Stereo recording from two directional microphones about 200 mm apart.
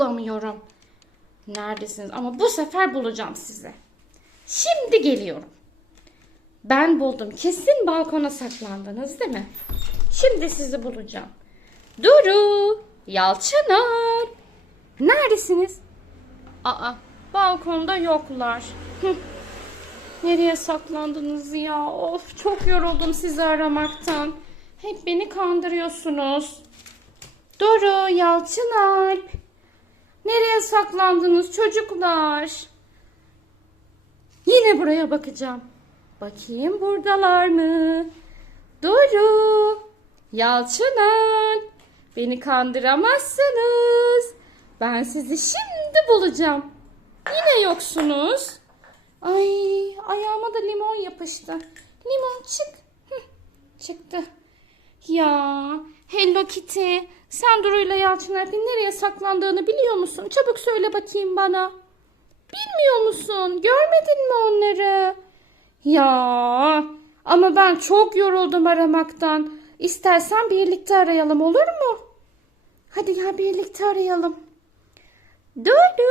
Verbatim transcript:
Bulamıyorum. Neredesiniz? Ama bu sefer bulacağım sizi. Şimdi geliyorum. Ben buldum. Kesin balkona saklandınız değil mi? Şimdi sizi bulacağım. Duru, Yalçınar. Neredesiniz? Aa, balkonda yoklar. Nereye saklandınız ya? Of, çok yoruldum sizi aramaktan. Hep beni kandırıyorsunuz. Duru, Yalçınar. Nereye saklandınız çocuklar? Yine buraya bakacağım. Bakayım buradalar mı? Duru, Yalçınar. Beni kandıramazsınız. Ben sizi şimdi bulacağım. Yine yoksunuz. Ay, ayağıma da limon yapıştı. Limon çık. Hı, çıktı. Ya, Hello Kitty. Sen Duru ile Yalçın Alp'in nereye saklandığını biliyor musun? Çabuk söyle bakayım bana. Bilmiyor musun? Görmedin mi onları? Ya, ama ben çok yoruldum aramaktan. İstersen birlikte arayalım, olur mu? Hadi gel birlikte arayalım. Duru.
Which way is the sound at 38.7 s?
10° right (ahead or behind).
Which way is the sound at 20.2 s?
5° right (ahead or behind).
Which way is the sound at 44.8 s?
20° right (ahead or behind).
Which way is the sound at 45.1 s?
15° right (ahead or behind).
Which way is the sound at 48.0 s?
25° right (ahead or behind).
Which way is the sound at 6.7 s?
5° left (ahead or behind).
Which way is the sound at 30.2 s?
10° right (ahead or behind).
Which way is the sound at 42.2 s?
15° right (ahead or behind).